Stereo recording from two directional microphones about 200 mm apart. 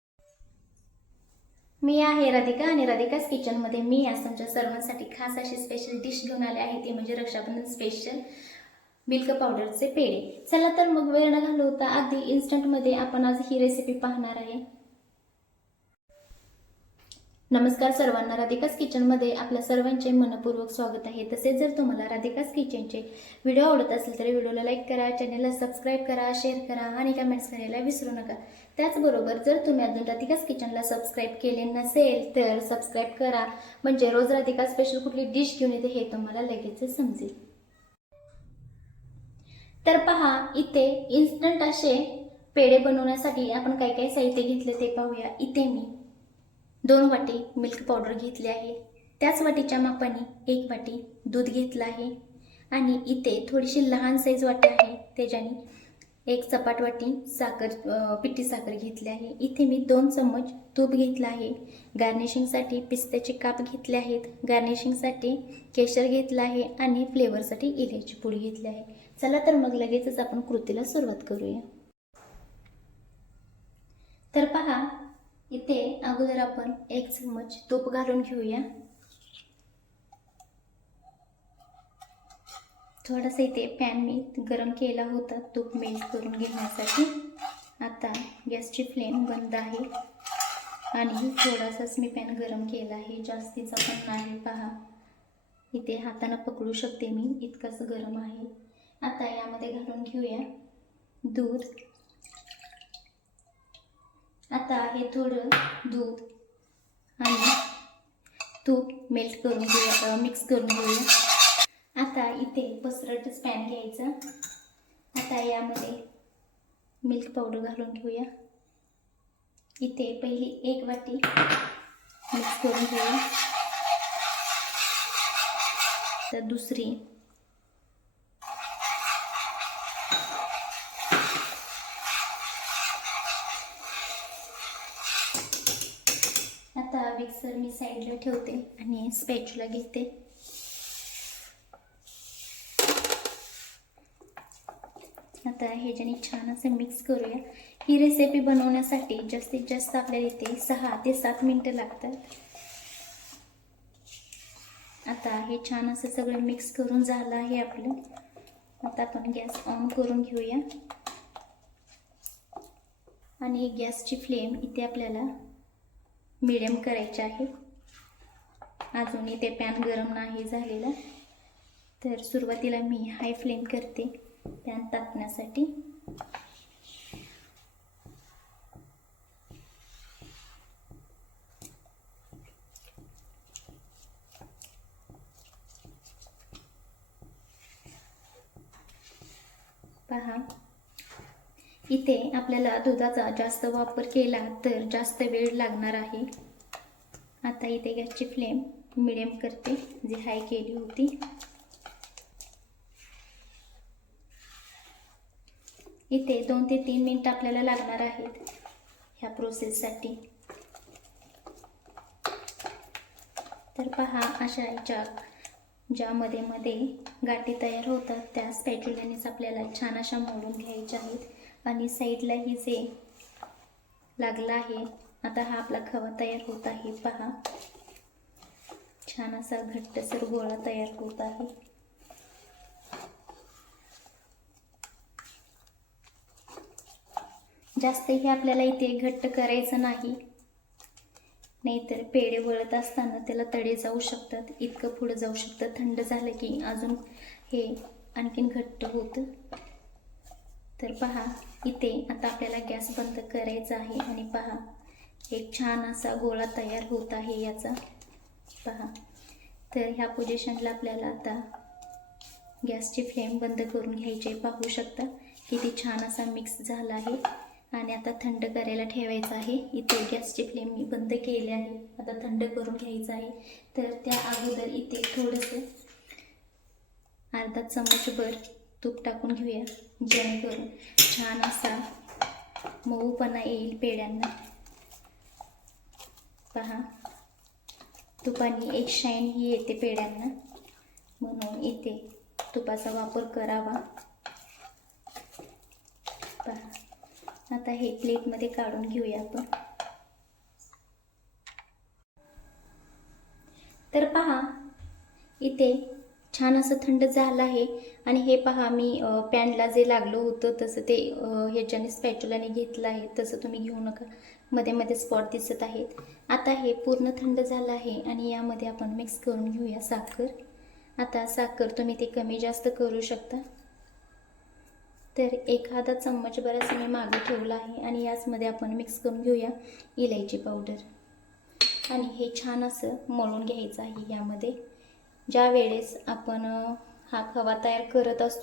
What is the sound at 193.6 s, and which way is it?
A woman's voice, 45° left (ahead or behind).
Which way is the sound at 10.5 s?
30° left (ahead or behind).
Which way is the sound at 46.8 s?
50° left (ahead or behind).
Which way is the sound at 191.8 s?
45° left (ahead or behind).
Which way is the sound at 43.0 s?
25° left (ahead or behind).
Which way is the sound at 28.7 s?
45° left (ahead or behind).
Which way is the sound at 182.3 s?
10° left (ahead or behind).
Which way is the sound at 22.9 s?
40° left (ahead or behind).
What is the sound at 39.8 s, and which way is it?
A woman's voice, 25° left (ahead or behind).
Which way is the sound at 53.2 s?
50° left (ahead or behind).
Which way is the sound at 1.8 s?
5° right (ahead or behind).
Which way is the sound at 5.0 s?
50° left (ahead or behind).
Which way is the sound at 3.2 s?
20° left (ahead or behind).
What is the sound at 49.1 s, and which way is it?
A woman's voice, 50° left (ahead or behind).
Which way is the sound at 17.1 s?
25° left (ahead or behind).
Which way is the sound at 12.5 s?
25° left (ahead or behind).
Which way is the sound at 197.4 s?
40° left (ahead or behind).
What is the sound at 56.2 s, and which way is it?
A woman's voice, 50° left (ahead or behind).